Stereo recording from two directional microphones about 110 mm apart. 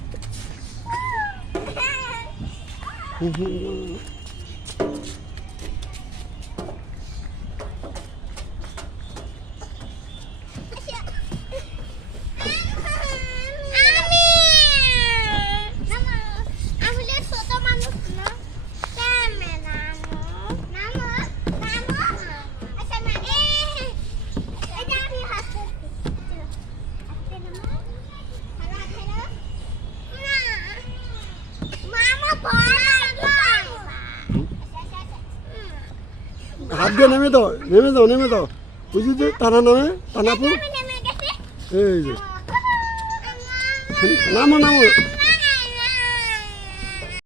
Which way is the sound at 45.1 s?
15° left (ahead or behind).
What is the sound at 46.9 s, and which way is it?
Insect, 20° left (ahead or behind).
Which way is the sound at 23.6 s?
5° left (ahead or behind).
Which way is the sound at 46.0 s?
20° left (ahead or behind).